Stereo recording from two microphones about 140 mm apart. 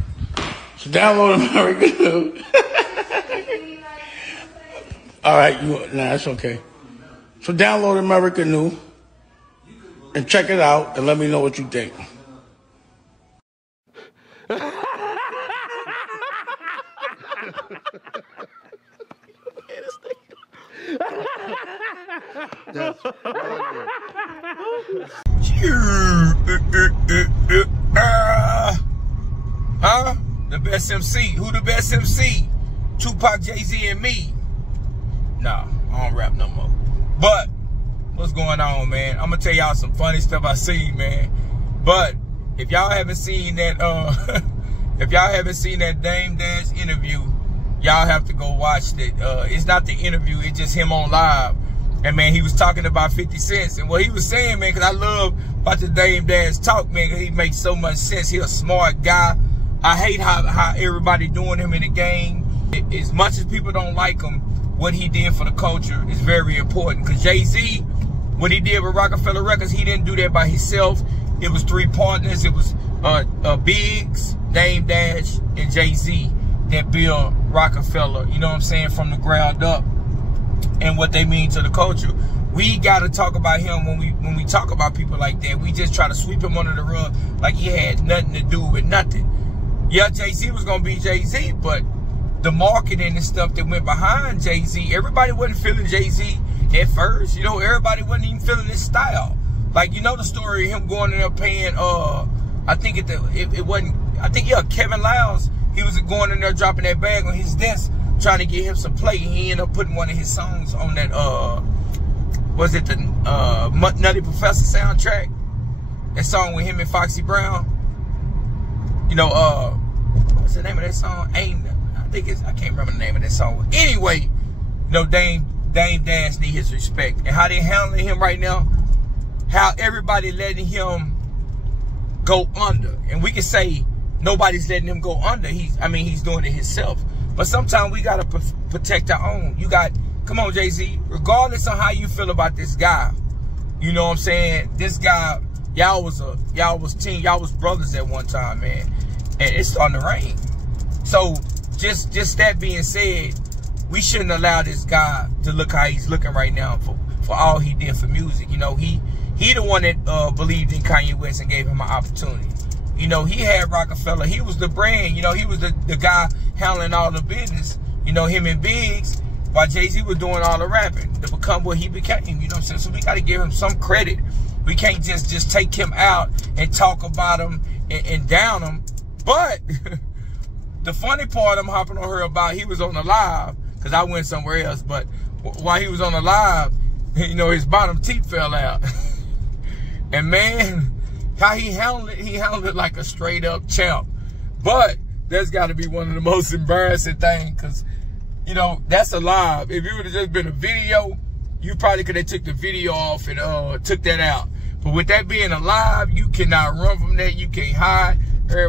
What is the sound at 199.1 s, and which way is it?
Speech, 10° right (ahead or behind).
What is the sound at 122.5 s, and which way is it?
A man's voice, centre (ahead or behind).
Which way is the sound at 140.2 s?
5° right (ahead or behind).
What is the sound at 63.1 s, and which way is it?
Speech, 5° right (ahead or behind).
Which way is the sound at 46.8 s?
5° right (ahead or behind).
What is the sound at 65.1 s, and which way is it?
A man's voice, 5° right (ahead or behind).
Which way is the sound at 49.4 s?
5° right (ahead or behind).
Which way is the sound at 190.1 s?
5° right (ahead or behind).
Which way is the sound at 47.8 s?
Centre (ahead or behind).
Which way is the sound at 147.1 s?
5° right (ahead or behind).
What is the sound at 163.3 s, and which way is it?
Speech, 10° right (ahead or behind).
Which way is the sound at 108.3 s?
Centre (ahead or behind).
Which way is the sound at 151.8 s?
10° right (ahead or behind).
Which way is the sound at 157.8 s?
15° right (ahead or behind).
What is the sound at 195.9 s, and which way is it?
Speech, 10° right (ahead or behind).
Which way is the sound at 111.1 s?
10° right (ahead or behind).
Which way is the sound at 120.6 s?
Centre (ahead or behind).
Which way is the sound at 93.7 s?
Centre (ahead or behind).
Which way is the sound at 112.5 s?
Centre (ahead or behind).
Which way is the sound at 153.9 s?
10° right (ahead or behind).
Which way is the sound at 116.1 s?
Centre (ahead or behind).